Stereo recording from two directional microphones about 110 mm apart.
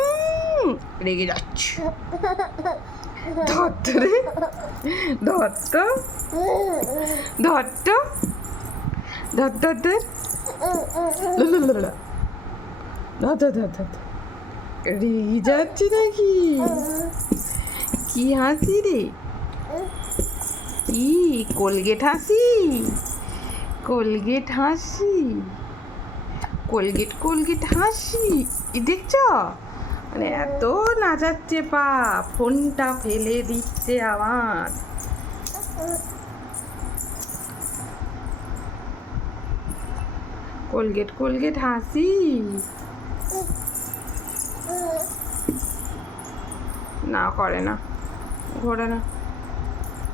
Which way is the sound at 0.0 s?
40° left (ahead or behind).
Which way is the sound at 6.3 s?
Centre (ahead or behind).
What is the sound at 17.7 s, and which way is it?
Speech, 35° left (ahead or behind).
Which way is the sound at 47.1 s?
20° left (ahead or behind).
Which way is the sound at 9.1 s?
35° left (ahead or behind).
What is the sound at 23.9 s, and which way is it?
Speech, 25° left (ahead or behind).